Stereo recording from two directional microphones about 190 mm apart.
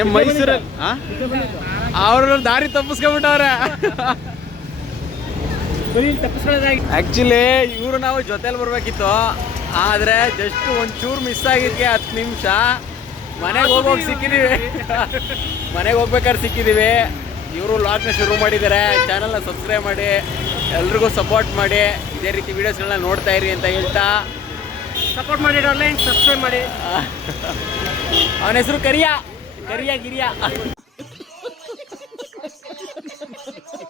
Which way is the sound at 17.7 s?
5° left (ahead or behind).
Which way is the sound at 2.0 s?
Centre (ahead or behind).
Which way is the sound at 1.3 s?
60° right (ahead or behind).